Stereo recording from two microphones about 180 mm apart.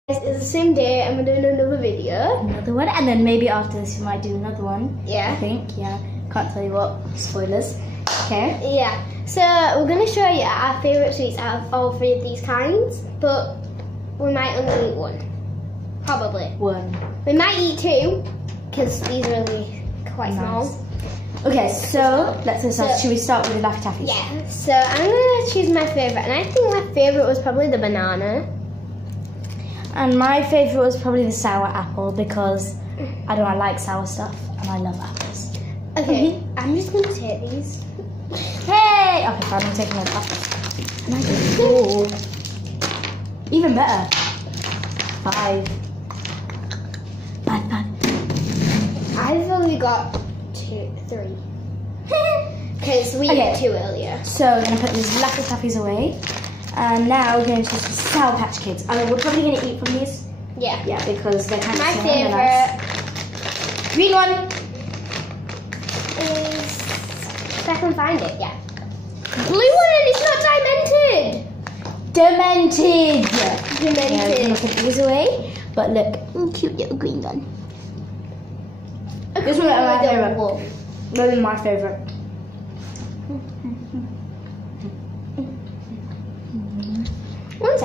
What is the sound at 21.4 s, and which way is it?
A woman's voice, 10° right (ahead or behind).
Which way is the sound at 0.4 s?
10° left (ahead or behind).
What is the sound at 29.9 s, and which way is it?
A woman's voice, 10° right (ahead or behind).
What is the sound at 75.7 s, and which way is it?
A woman's voice, 5° right (ahead or behind).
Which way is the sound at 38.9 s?
10° right (ahead or behind).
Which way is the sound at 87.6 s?
Centre (ahead or behind).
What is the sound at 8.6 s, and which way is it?
A child's voice, 10° left (ahead or behind).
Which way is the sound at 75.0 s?
15° right (ahead or behind).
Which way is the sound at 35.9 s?
10° left (ahead or behind).